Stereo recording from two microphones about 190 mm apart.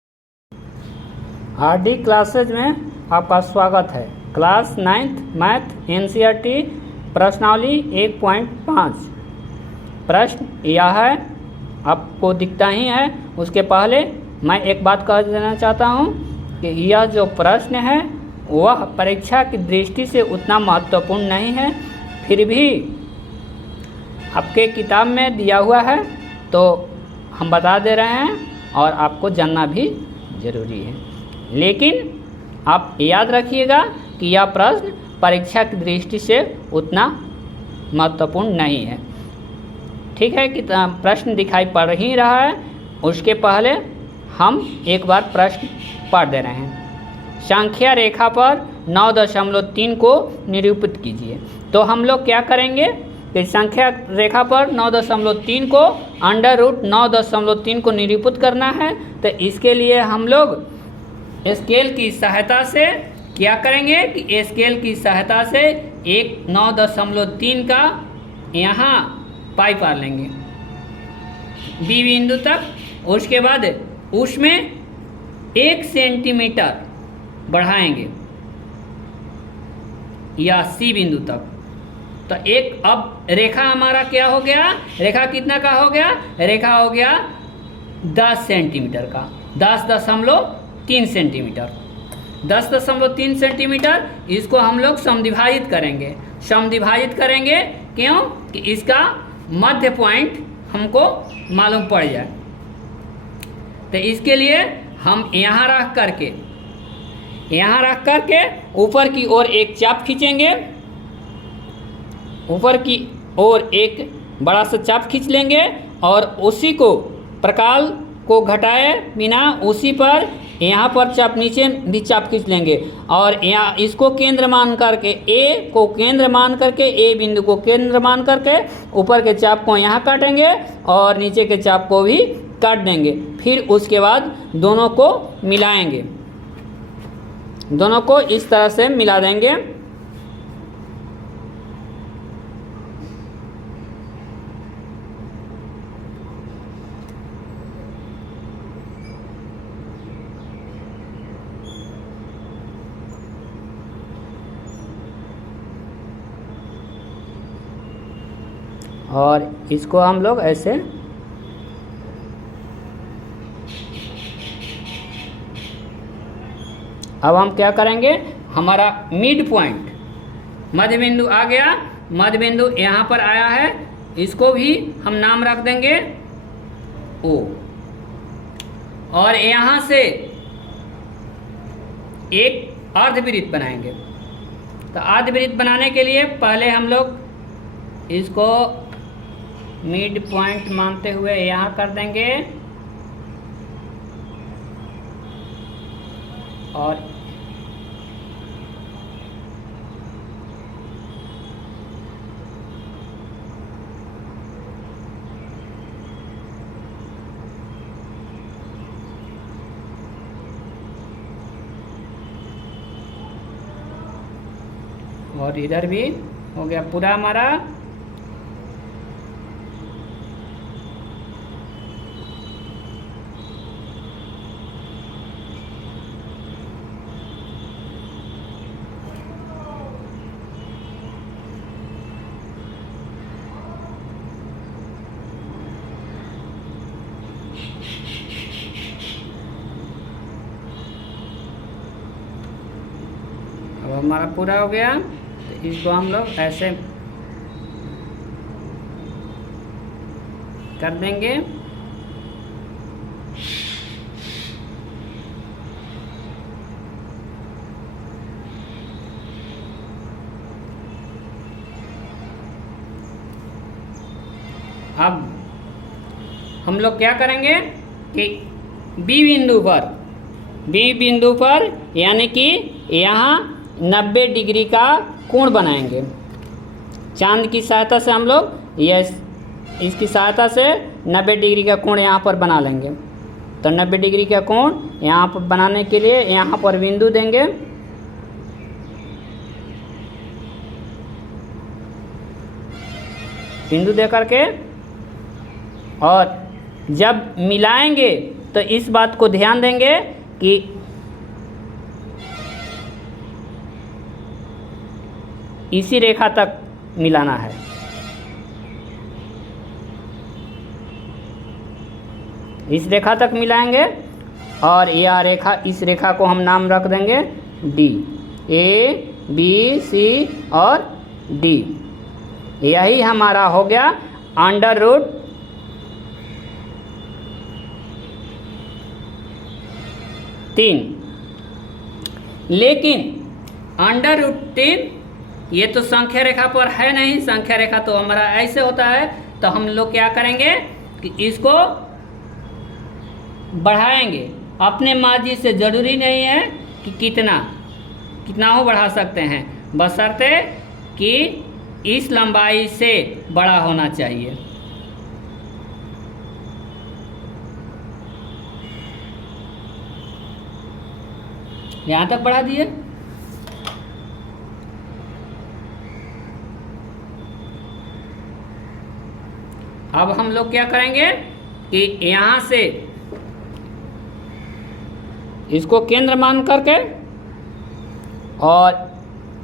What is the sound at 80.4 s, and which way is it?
A man's voice, 50° left (ahead or behind).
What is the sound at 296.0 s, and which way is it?
Speech, 15° left (ahead or behind).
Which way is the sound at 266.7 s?
55° left (ahead or behind).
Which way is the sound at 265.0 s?
55° left (ahead or behind).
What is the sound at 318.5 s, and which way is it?
A woman's voice, 20° left (ahead or behind).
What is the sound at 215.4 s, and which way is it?
Speech, 45° left (ahead or behind).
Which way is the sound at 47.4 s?
5° left (ahead or behind).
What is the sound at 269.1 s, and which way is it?
A man's voice, 45° left (ahead or behind).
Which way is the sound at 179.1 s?
55° left (ahead or behind).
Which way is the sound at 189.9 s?
45° left (ahead or behind).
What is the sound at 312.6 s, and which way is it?
A woman's voice, 10° left (ahead or behind).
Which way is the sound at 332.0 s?
20° left (ahead or behind).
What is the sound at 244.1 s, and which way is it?
Speech, 55° left (ahead or behind).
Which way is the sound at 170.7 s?
55° left (ahead or behind).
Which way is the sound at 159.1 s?
15° left (ahead or behind).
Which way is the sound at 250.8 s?
55° left (ahead or behind).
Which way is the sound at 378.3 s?
20° left (ahead or behind).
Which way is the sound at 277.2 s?
25° left (ahead or behind).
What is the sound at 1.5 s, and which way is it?
A woman's voice, 20° left (ahead or behind).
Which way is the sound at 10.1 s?
10° left (ahead or behind).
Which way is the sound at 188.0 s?
45° left (ahead or behind).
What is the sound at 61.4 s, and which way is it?
A woman's voice, 25° left (ahead or behind).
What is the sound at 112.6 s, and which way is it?
A man's voice, 30° left (ahead or behind).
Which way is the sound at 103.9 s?
55° left (ahead or behind).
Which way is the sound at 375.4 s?
30° left (ahead or behind).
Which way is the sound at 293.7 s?
10° left (ahead or behind).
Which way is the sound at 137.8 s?
20° left (ahead or behind).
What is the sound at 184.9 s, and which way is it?
Speech, 50° left (ahead or behind).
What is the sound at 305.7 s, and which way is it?
Speech, 10° left (ahead or behind).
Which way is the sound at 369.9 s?
55° left (ahead or behind).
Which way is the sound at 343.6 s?
35° left (ahead or behind).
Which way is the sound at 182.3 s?
50° left (ahead or behind).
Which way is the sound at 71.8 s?
50° left (ahead or behind).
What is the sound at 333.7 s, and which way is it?
A woman's voice, 50° left (ahead or behind).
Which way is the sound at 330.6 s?
10° left (ahead or behind).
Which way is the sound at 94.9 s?
55° left (ahead or behind).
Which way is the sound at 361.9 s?
35° left (ahead or behind).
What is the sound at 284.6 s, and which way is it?
Speech, 15° left (ahead or behind).